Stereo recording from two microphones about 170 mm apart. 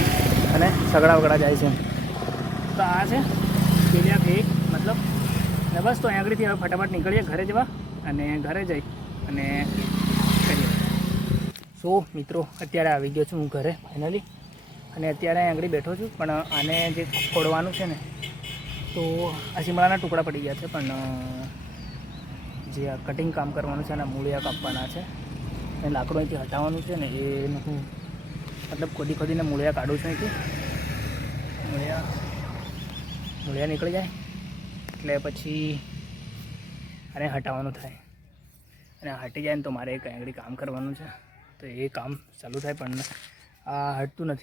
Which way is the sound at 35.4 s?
35° right (ahead or behind).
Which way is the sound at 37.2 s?
10° right (ahead or behind).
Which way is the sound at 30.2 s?
60° left (ahead or behind).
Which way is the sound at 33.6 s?
10° right (ahead or behind).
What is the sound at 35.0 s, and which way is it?
Speech, 15° right (ahead or behind).